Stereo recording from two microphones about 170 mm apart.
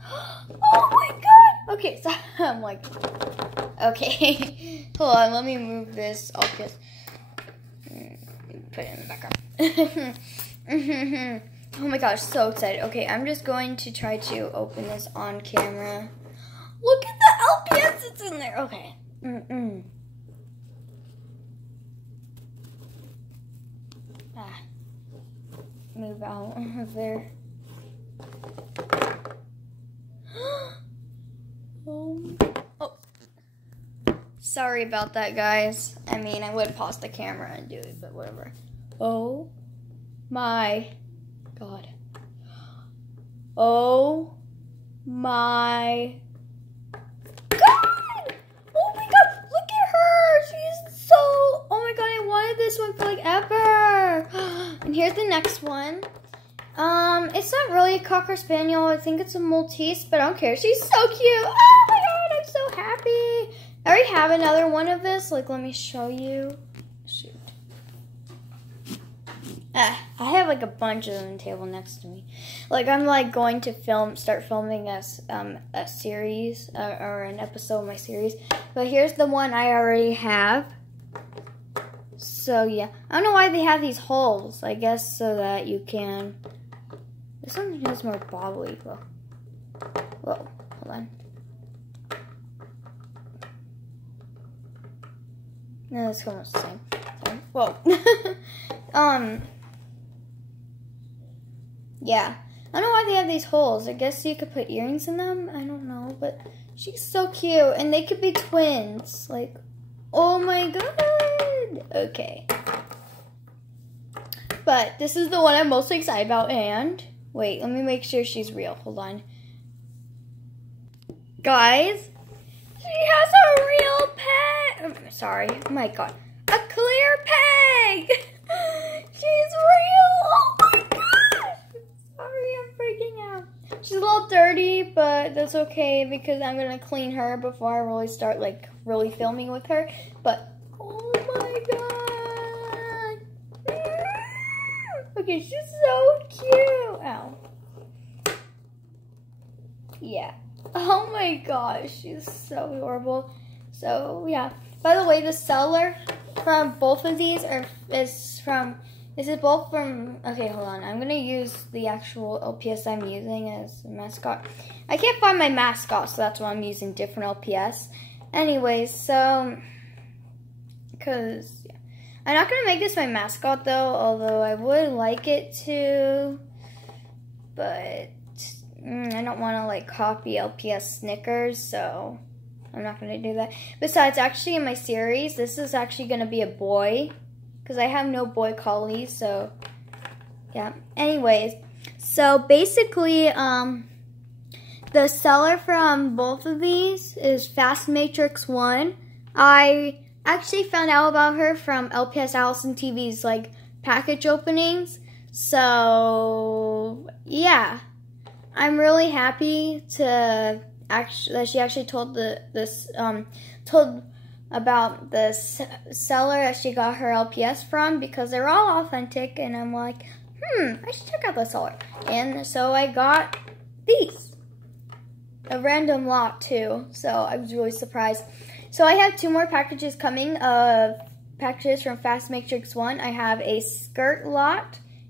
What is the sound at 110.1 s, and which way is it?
A woman's voice, 15° left (ahead or behind).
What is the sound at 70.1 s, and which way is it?
Dishes, 25° right (ahead or behind).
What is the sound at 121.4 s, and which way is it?
A child's voice, 10° left (ahead or behind).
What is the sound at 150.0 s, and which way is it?
A woman's voice, 10° left (ahead or behind).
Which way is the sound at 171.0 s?
10° left (ahead or behind).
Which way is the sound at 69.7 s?
45° right (ahead or behind).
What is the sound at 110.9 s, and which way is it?
Hands, 5° left (ahead or behind).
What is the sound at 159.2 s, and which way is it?
A woman's voice, 20° left (ahead or behind).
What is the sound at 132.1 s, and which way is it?
A child's voice, 10° left (ahead or behind).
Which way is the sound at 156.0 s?
30° left (ahead or behind).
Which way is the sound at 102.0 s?
15° left (ahead or behind).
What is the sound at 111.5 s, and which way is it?
Speech, 15° left (ahead or behind).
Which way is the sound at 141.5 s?
10° left (ahead or behind).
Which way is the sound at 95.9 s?
15° left (ahead or behind).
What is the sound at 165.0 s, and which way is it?
A woman's voice, 10° left (ahead or behind).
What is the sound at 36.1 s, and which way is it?
A woman's voice, 25° left (ahead or behind).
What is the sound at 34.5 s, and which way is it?
Speech, 5° right (ahead or behind).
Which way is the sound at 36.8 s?
15° left (ahead or behind).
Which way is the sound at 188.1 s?
10° left (ahead or behind).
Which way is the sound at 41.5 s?
5° left (ahead or behind).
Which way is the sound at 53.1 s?
5° left (ahead or behind).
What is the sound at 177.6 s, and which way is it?
A woman's voice, 10° left (ahead or behind).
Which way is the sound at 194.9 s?
10° left (ahead or behind).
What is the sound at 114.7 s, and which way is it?
A woman's voice, 15° left (ahead or behind).